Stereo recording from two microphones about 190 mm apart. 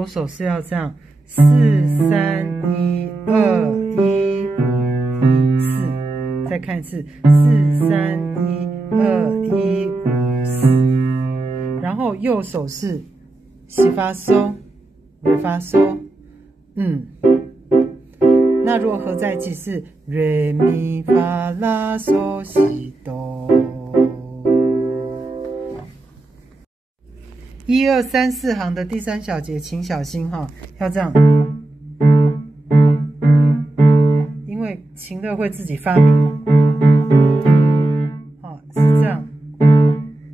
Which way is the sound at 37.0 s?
30° left (ahead or behind).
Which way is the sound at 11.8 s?
10° right (ahead or behind).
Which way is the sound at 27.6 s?
Centre (ahead or behind).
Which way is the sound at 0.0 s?
Centre (ahead or behind).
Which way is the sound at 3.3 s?
5° right (ahead or behind).